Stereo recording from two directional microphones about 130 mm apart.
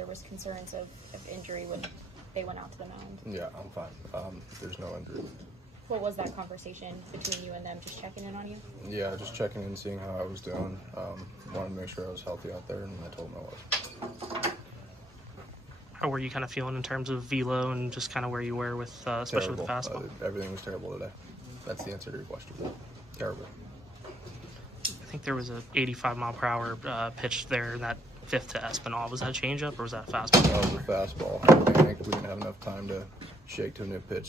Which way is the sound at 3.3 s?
15° right (ahead or behind).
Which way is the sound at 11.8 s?
20° right (ahead or behind).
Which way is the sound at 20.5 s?
20° right (ahead or behind).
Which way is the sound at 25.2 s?
5° right (ahead or behind).